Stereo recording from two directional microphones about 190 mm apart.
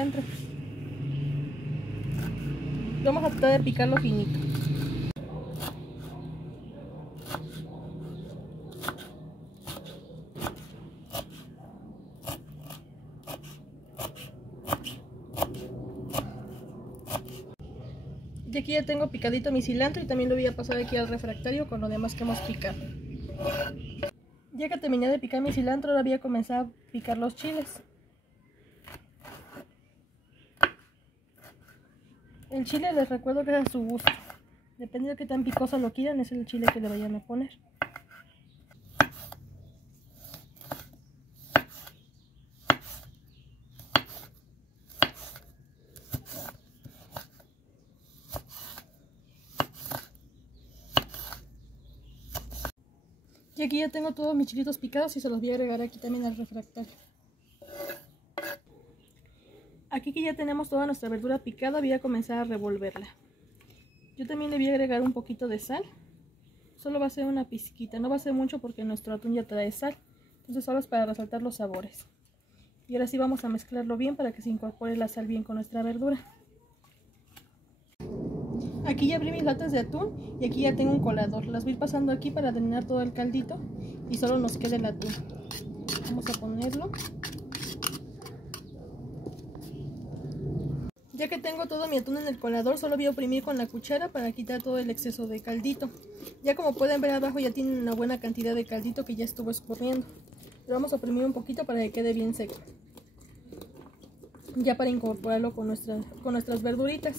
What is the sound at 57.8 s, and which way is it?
Filing, 15° left (ahead or behind).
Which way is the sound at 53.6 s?
15° left (ahead or behind).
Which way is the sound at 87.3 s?
45° left (ahead or behind).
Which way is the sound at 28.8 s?
15° left (ahead or behind).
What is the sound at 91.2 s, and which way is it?
A man's voice, 10° left (ahead or behind).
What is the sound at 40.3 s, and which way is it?
Scissors, 10° left (ahead or behind).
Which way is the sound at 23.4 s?
10° left (ahead or behind).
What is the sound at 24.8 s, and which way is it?
Speech, 25° left (ahead or behind).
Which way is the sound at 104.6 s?
20° left (ahead or behind).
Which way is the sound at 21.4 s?
15° left (ahead or behind).